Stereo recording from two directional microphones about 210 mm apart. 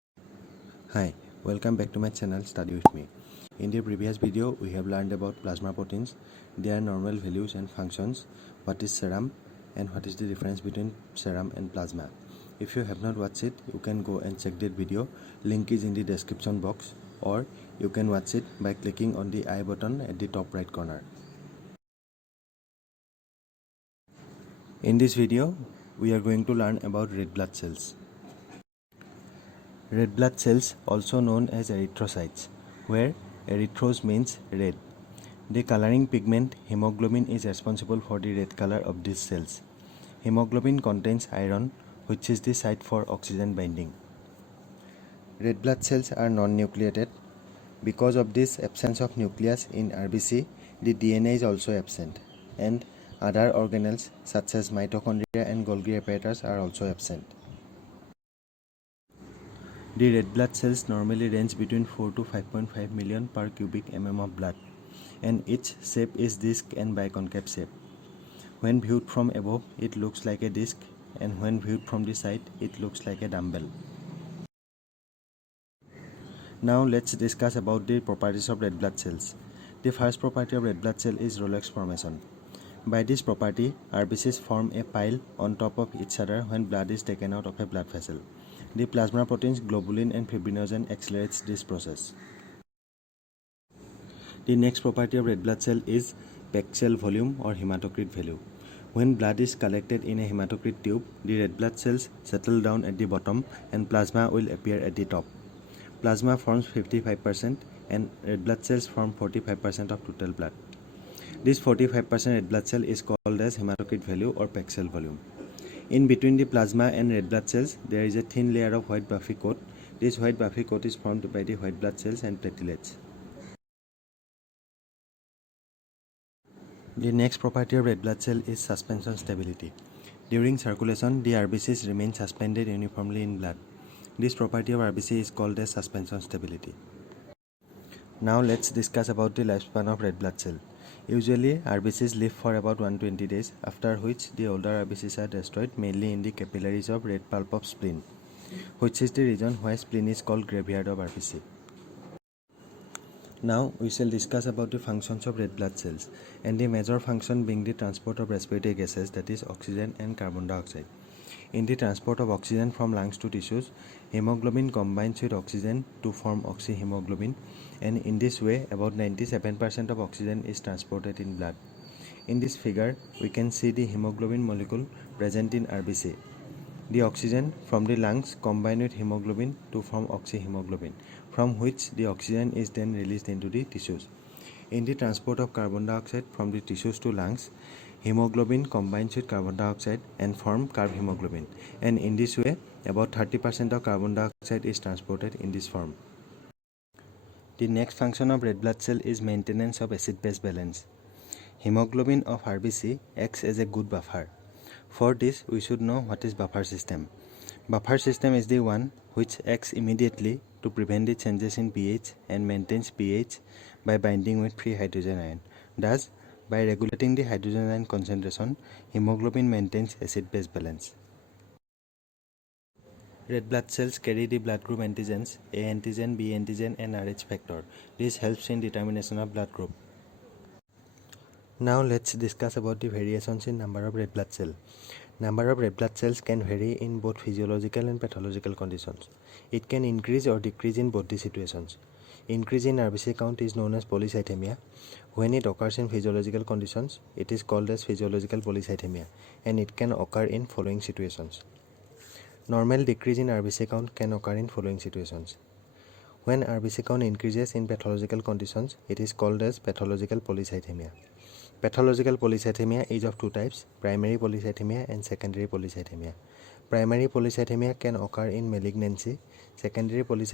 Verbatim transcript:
Hi, welcome back to my channel Study With Me. In the previous video, we have learned about plasma proteins, their normal values and functions, what is serum, and what is the difference between serum and plasma. If you have not watched it, you can go and check that video. Link is in the description box, or you can watch it by clicking on the I button at the top right corner. In this video, we are going to learn about red blood cells. Red blood cells, also known as erythrocytes, where erythros means red. The coloring pigment hemoglobin is responsible for the red color of these cells. Hemoglobin contains iron, which is the site for oxygen binding. Red blood cells are non-nucleated. Because of this absence of nucleus in R B C, the D N A is also absent, and other organelles such as mitochondria and Golgi apparatus are also absent. The red blood cells normally range between four to five point five million per cubic mm of blood, and its shape is disc and biconcave shape. When viewed from above, it looks like a disc, and when viewed from the side, it looks like a dumbbell. Now let's discuss about the properties of red blood cells. The first property of red blood cell is Rayleigh formation. By this property, R B Cs form a pile on top of each other when blood is taken out of a blood vessel. The plasma proteins globulin and fibrinogen accelerates this process. The next property of red blood cell is packed cell volume or hematocrit value. When blood is collected in a hematocrit tube, the red blood cells settle down at the bottom and plasma will appear at the top. Plasma forms fifty-five percent and red blood cells form forty-five percent of total blood. This forty-five percent red blood cell is called as hematocrit value or packed cell volume. In between the plasma and red blood cells, there is a thin layer of white buffy coat. This white buffy coat is formed by the white blood cells and platelets. The next property of red blood cell is suspension stability. During circulation, the R B Cs remain suspended uniformly in blood. This property of R B C is called as suspension stability. Now let's discuss about the lifespan of red blood cell. Usually, R B Cs live for about one hundred twenty days, after which the older R B Cs are destroyed mainly in the capillaries of red pulp of spleen, which is the reason why spleen is called graveyard of R B C. Now we shall discuss about the functions of red blood cells, and the major function being the transport of respiratory gases, that is oxygen and carbon dioxide. In the transport of oxygen from lungs to tissues, hemoglobin combines with oxygen to form oxyhemoglobin, and in this way about ninety-seven percent of oxygen is transported in blood. In this figure, we can see the hemoglobin molecule present in R B C. The oxygen from the lungs combine with hemoglobin to form oxyhemoglobin, from which the oxygen is then released into the tissues. In the transport of carbon dioxide from the tissues to lungs, hemoglobin combines with carbon dioxide and form carbohemoglobin, and in this way about thirty percent of carbon dioxide is transported in this form. The next function of red blood cell is maintenance of acid-base balance. Hemoglobin of R B C acts as a good buffer. For this, we should know what is buffer system. Buffer system is the one which acts immediately to prevent the changes in pH and maintains pH by binding with free hydrogen ion. Thus, by regulating the hydrogen ion concentration, hemoglobin maintains acid-base balance. Red blood cells carry the blood group antigens A antigen, B antigen and R H factor. This helps in determination of blood group. Now let's discuss about the variations in number of red blood cells. Number of red blood cells can vary in both physiological and pathological conditions. It can increase or decrease in both the situations. Increase in R B C count is known as polycythemia. When it occurs in physiological conditions, it is called as physiological polycythemia, and it can occur in following situations. Normal decrease in R B C count can occur in following situations. When R B C count increases in pathological conditions, it is called as pathological polycythemia. Pathological polycythemia is of two types, primary polycythemia and secondary polycythemia. Primary polycythemia can occur in malignancy. Secondary polycythemia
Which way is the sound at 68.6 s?
45° left (ahead or behind).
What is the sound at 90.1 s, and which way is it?
Speech, 40° left (ahead or behind).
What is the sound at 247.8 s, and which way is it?
Speech, 50° left (ahead or behind).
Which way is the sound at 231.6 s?
45° left (ahead or behind).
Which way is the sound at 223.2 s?
45° left (ahead or behind).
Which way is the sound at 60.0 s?
50° left (ahead or behind).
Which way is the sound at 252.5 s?
45° left (ahead or behind).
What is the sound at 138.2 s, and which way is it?
Speech, 50° left (ahead or behind).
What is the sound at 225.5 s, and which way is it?
Speech, 40° left (ahead or behind).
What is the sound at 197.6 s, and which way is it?
Speech, 50° left (ahead or behind).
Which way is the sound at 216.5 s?
50° left (ahead or behind).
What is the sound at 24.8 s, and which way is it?
A man's voice, 45° left (ahead or behind).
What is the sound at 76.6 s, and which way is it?
Speech, 45° left (ahead or behind).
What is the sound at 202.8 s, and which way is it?
Speech, 50° left (ahead or behind).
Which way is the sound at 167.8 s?
45° left (ahead or behind).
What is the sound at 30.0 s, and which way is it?
Speech, 50° left (ahead or behind).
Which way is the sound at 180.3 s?
50° left (ahead or behind).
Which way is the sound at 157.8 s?
45° left (ahead or behind).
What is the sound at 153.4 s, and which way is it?
Speech, 30° left (ahead or behind).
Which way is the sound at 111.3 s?
45° left (ahead or behind).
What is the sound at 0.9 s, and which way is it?
Speech, 45° left (ahead or behind).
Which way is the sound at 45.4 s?
45° left (ahead or behind).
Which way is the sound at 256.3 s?
45° left (ahead or behind).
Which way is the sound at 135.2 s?
45° left (ahead or behind).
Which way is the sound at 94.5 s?
35° left (ahead or behind).